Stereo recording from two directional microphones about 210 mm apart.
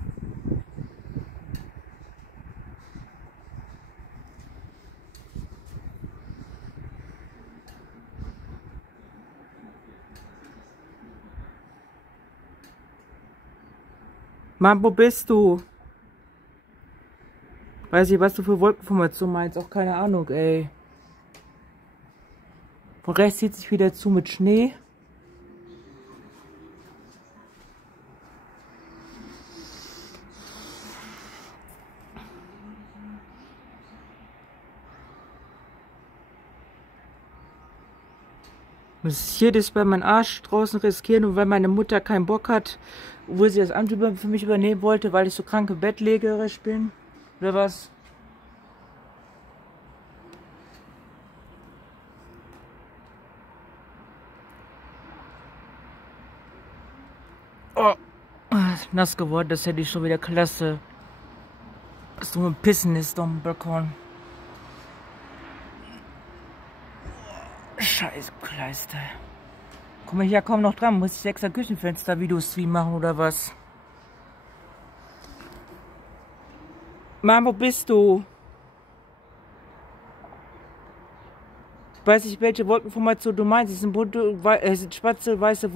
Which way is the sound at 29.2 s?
20° left (ahead or behind).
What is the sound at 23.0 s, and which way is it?
A woman's voice, 10° right (ahead or behind).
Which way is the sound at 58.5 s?
10° left (ahead or behind).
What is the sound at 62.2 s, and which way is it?
Speech, 5° left (ahead or behind).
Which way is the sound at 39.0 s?
5° right (ahead or behind).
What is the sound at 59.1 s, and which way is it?
Speech, 10° left (ahead or behind).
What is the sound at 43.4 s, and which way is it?
Speech, 20° right (ahead or behind).